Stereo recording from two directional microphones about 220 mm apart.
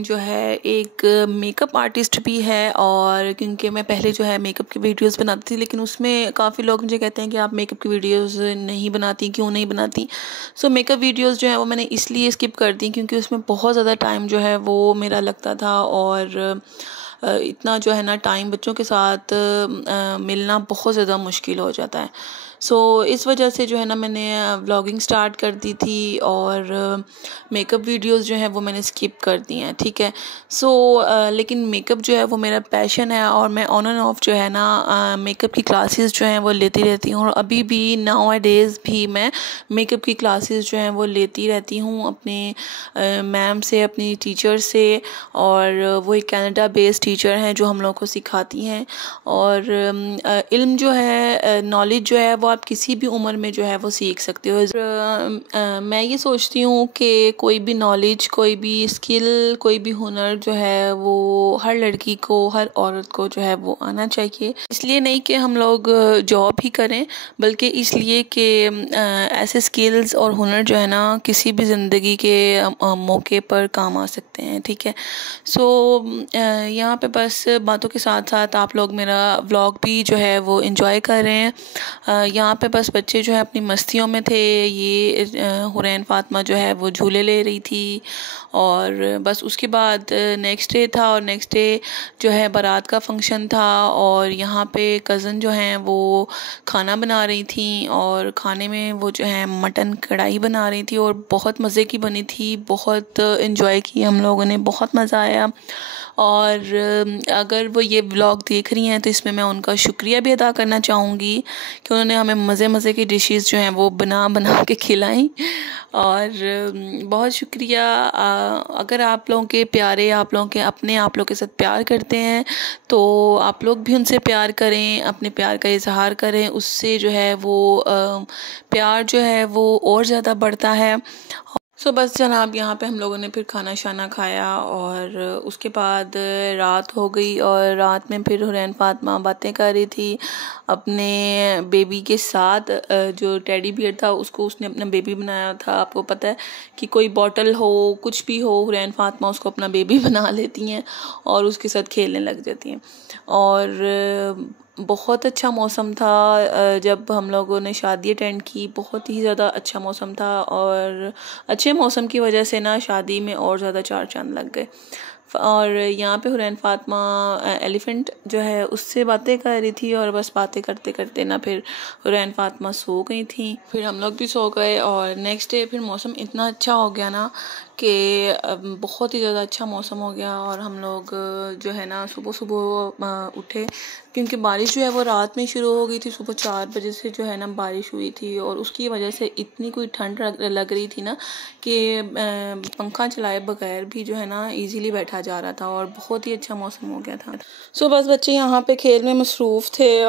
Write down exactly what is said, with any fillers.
जो है एक मेकअप आर्टिस्ट भी है, और क्योंकि मैं पहले जो है मेकअप की वीडियोस बनाती थी, लेकिन उसमें काफ़ी लोग मुझे कहते हैं कि आप मेकअप की वीडियोस नहीं बनाती, क्यों नहीं बनाती। सो मेकअप वीडियोस जो है वो मैंने इसलिए स्किप कर दी क्योंकि उसमें बहुत ज़्यादा टाइम जो है वो मेरा लगता था, और इतना जो है ना टाइम बच्चों के साथ मिलना बहुत ज़्यादा मुश्किल हो जाता है। सो so, इस वजह से जो है ना मैंने व्लॉगिंग स्टार्ट कर दी थी, और मेकअप वीडियोस जो है वो मैंने स्किप कर दी हैं, ठीक है। सो so, लेकिन मेकअप जो है वो मेरा पैशन है, और मैं ऑन एंड ऑफ जो है ना मेकअप की क्लासेस जो हैं वो लेती रहती हूँ, और अभी भी नाउ डेज़ भी मैं मेकअप की क्लासेस जो हैं वो लेती रहती हूँ अपने मैम से, अपनी टीचर से, और वो एक कनाडा बेस्ड टीचर हैं जो हम लोग को सिखाती हैं। और इल्म जो है, नॉलेज जो है वो आप किसी भी उम्र में जो है वो सीख सकते हो। मैं ये सोचती हूँ कि कोई भी नॉलेज, कोई भी स्किल, कोई भी हुनर जो है वो हर लड़की को, हर औरत को जो है वो आना चाहिए। इसलिए नहीं कि हम लोग जॉब ही करें, बल्कि इसलिए कि ऐसे स्किल्स और हुनर जो है ना किसी भी ज़िंदगी के मौके पर काम आ सकते हैं, ठीक है। सो यहाँ पे बस बातों के साथ साथ आप लोग मेरा व्लॉग भी जो है वो एंजॉय कर रहे हैं। यहाँ पे बस बच्चे जो है अपनी मस्तियों में थे। ये हुरैन फातिमा जो है वो झूले ले रही थी, और बस उसके बाद नेक्स्ट डे था, और नेक्स्ट डे जो है बारात का फंक्शन था, और यहाँ पे कज़न जो हैं वो खाना बना रही थी, और खाने में वो जो है मटन कढ़ाई बना रही थी, और बहुत मज़े की बनी थी, बहुत एंजॉय की हम लोगों ने, बहुत मज़ा आया। और अगर वो ये व्लॉग देख रही हैं तो इसमें मैं उनका शुक्रिया भी अदा करना चाहूँगी कि उन्होंने हमें मज़े मज़े की डिशेस जो हैं वो बना बना के खिलाई, और बहुत शुक्रिया। अगर आप लोगों के प्यारे, आप लोगों के अपने आप लोगों के साथ प्यार करते हैं तो आप लोग भी उनसे प्यार करें, अपने प्यार का इजहार करें, उससे जो है वो प्यार जो है वो और ज़्यादा बढ़ता है। सो so, बस जनाब यहाँ पे हम लोगों ने फिर खाना शाना खाया, और उसके बाद रात हो गई, और रात में फिर हुरैन फातिमा बातें कर रही थी अपने बेबी के साथ। जो टेडी बियर था उसको उसने अपना बेबी बनाया था। आपको पता है कि कोई बॉटल हो, कुछ भी हो, हुरैन फातिमा उसको अपना बेबी बना लेती हैं और उसके साथ खेलने लग जाती हैं। और बहुत अच्छा मौसम था जब हम लोगों ने शादी अटेंड की, बहुत ही ज़्यादा अच्छा मौसम था, और अच्छे मौसम की वजह से ना शादी में और ज़्यादा चार चांद लग गए। और यहाँ पे हुरैन फातिमा एलिफेंट जो है उससे बातें कर रही थी, और बस बातें करते करते ना फिर हुरैन फातिमा सो गई थी, फिर हम लोग भी सो गए। और नेक्स्ट डे फिर मौसम इतना अच्छा हो गया ना कि बहुत ही ज़्यादा अच्छा मौसम हो गया, और हम लोग जो है ना सुबह सुबह उठे, क्योंकि बारिश जो है वो रात में शुरू हो गई थी। सुबह चार बजे से जो है ना बारिश हुई थी, और उसकी वजह से इतनी कोई ठंड लग रही थी ना कि पंखा चलाए बगैर भी जो है ना इजीली बैठा जा रहा था, और बहुत ही अच्छा मौसम हो गया था। सो बस बच्चे यहाँ पे खेल में मसरूफ़ थे,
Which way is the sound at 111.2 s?
50° right (ahead or behind).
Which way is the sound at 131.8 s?
35° right (ahead or behind).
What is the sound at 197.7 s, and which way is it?
Speech, 25° right (ahead or behind).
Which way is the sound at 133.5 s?
30° right (ahead or behind).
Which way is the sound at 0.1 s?
40° right (ahead or behind).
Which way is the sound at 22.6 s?
30° right (ahead or behind).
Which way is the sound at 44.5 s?
40° right (ahead or behind).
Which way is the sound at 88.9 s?
45° right (ahead or behind).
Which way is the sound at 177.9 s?
35° right (ahead or behind).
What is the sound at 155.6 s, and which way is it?
Speech, 30° right (ahead or behind).